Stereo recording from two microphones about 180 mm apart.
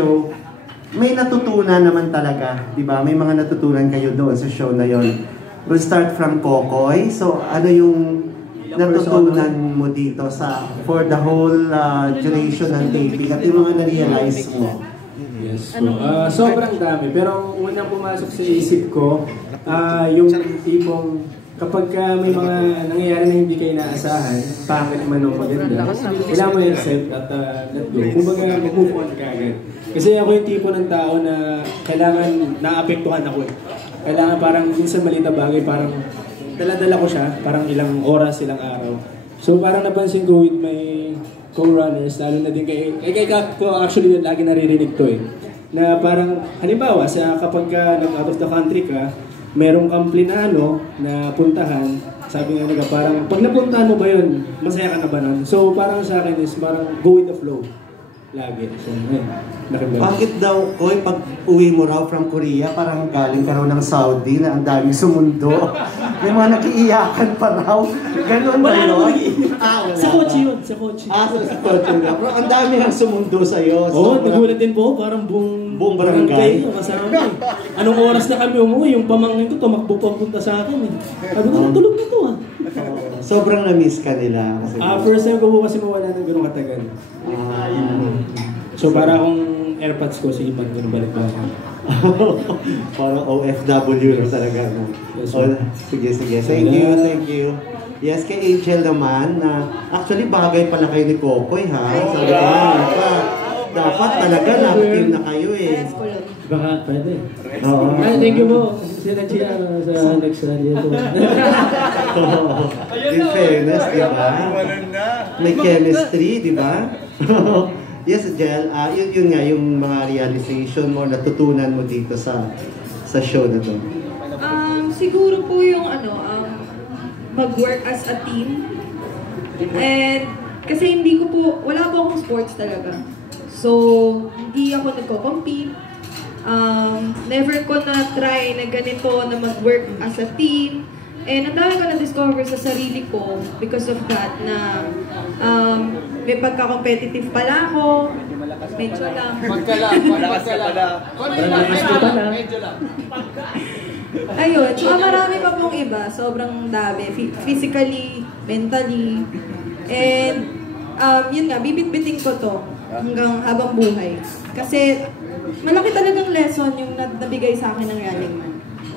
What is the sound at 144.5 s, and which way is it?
A woman's voice, 45° right (ahead or behind).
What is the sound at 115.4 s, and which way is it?
A man's voice, 40° right (ahead or behind).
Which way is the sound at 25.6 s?
20° left (ahead or behind).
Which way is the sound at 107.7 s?
50° right (ahead or behind).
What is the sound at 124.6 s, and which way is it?
Female singing, 45° right (ahead or behind).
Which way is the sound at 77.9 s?
35° right (ahead or behind).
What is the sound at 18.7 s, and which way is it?
A man's voice, 20° right (ahead or behind).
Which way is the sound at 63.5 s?
20° right (ahead or behind).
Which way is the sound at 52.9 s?
35° right (ahead or behind).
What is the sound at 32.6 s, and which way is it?
A man's voice, 35° right (ahead or behind).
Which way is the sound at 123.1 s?
40° right (ahead or behind).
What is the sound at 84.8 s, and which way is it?
A man's voice, 40° right (ahead or behind).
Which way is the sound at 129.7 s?
45° right (ahead or behind).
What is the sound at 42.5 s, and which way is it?
Speech, 30° right (ahead or behind).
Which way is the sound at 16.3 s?
25° right (ahead or behind).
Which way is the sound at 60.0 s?
35° right (ahead or behind).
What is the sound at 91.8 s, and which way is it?
A man's voice, 40° right (ahead or behind).